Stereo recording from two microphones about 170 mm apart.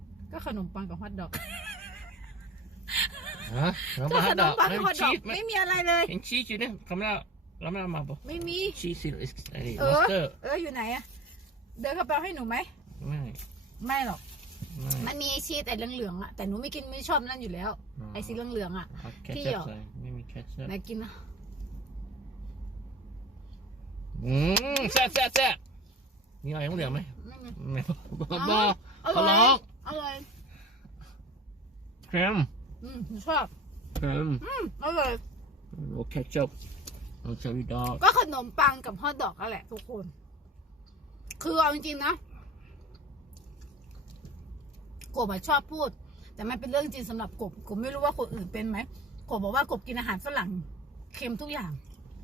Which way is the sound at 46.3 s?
Centre (ahead or behind).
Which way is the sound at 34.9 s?
Centre (ahead or behind).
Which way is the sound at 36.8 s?
5° left (ahead or behind).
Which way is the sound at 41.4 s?
Centre (ahead or behind).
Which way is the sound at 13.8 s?
Centre (ahead or behind).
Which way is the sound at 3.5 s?
Centre (ahead or behind).